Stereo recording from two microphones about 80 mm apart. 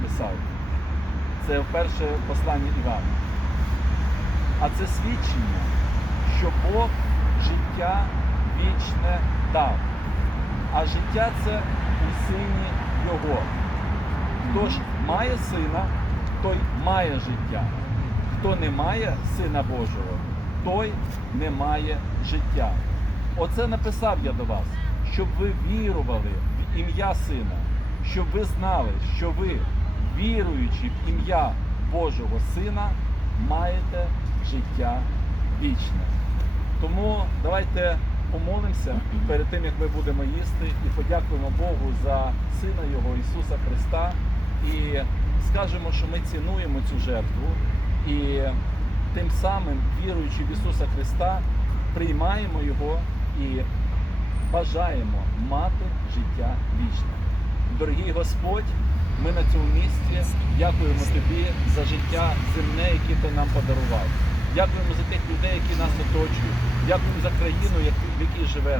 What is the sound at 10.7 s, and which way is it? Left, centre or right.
Speech, left.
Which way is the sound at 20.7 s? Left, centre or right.
Left.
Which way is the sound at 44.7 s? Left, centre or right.
Left.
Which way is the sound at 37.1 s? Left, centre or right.
Left.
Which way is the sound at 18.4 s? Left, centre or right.
Left.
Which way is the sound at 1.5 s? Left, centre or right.
Left.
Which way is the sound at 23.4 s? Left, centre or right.
Left.